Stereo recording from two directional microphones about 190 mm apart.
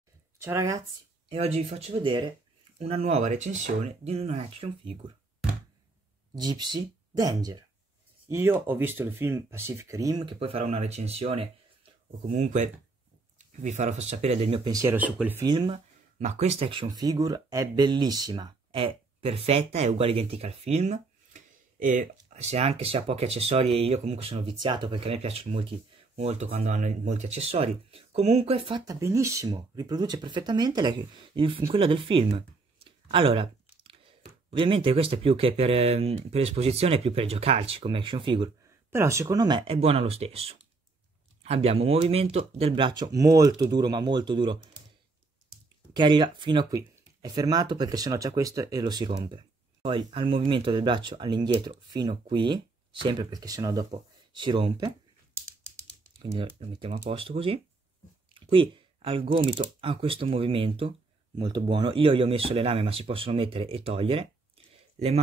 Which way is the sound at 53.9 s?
25° right (ahead or behind).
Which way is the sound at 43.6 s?
20° right (ahead or behind).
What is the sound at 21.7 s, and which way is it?
Speech, 45° right (ahead or behind).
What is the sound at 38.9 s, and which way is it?
Speech, 15° right (ahead or behind).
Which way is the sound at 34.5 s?
25° right (ahead or behind).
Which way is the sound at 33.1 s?
30° right (ahead or behind).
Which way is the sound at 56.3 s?
30° right (ahead or behind).